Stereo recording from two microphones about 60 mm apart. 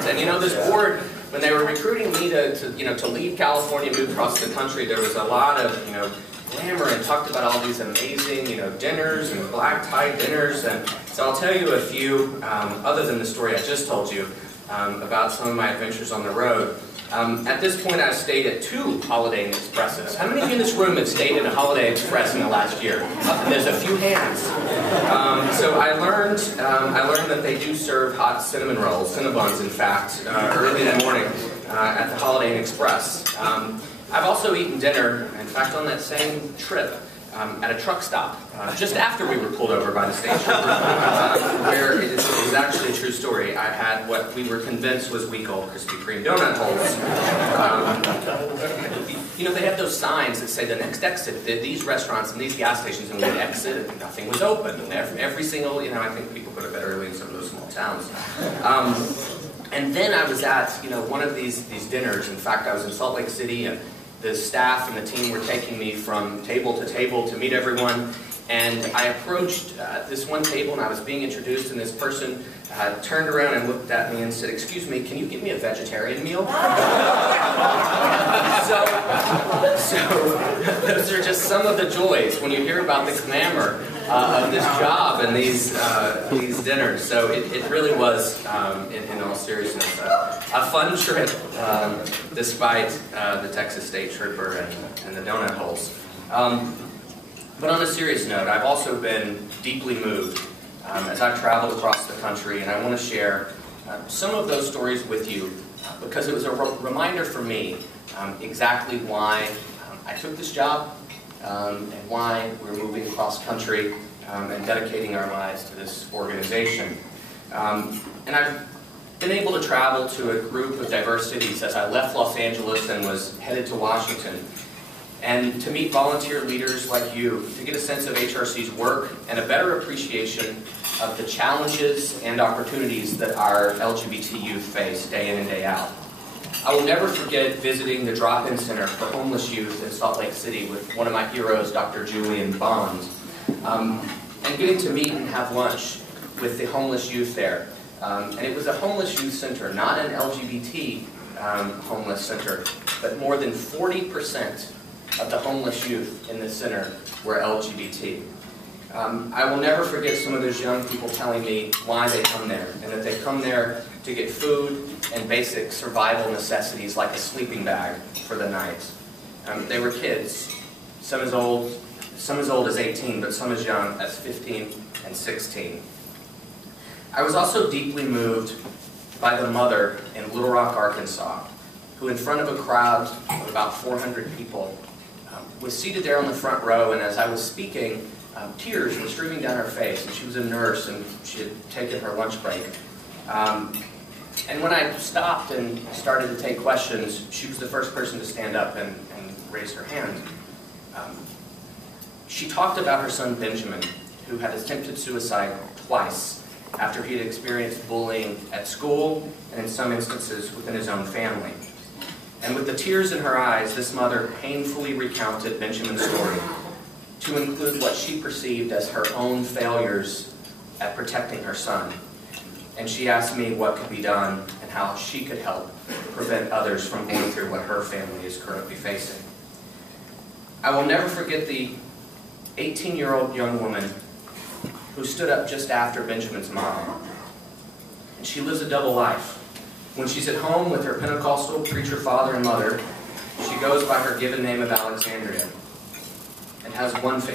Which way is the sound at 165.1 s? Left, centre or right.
Centre.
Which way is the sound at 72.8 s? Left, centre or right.
Centre.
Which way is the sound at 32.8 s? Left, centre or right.
Centre.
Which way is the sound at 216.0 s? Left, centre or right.
Right.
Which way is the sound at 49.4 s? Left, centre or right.
Centre.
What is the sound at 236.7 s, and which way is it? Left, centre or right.
Speech, right.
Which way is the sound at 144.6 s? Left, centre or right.
Centre.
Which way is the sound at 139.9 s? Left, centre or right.
Centre.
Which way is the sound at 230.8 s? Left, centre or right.
Centre.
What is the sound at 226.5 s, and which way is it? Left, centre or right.
A man's voice, centre.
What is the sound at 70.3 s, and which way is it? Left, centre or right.
A man's voice, centre.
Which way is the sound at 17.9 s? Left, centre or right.
Centre.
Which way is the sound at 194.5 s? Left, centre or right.
Centre.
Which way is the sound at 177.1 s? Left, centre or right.
Centre.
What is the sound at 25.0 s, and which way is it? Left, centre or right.
A man's voice, centre.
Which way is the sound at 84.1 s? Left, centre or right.
Centre.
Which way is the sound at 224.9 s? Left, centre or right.
Centre.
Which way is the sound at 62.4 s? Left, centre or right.
Centre.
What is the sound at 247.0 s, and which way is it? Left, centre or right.
Speech, centre.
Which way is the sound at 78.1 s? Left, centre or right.
Centre.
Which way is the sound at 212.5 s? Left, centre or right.
Centre.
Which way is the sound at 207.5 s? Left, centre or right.
Centre.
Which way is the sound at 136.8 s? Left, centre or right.
Centre.